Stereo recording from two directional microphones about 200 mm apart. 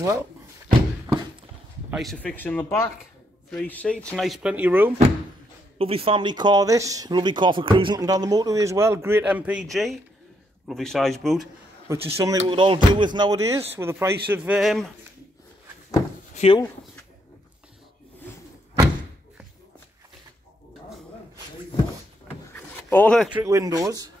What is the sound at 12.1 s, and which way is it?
Speech, 15° right (ahead or behind).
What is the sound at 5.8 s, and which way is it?
Speech, 30° right (ahead or behind).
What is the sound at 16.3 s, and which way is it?
Speech, 30° left (ahead or behind).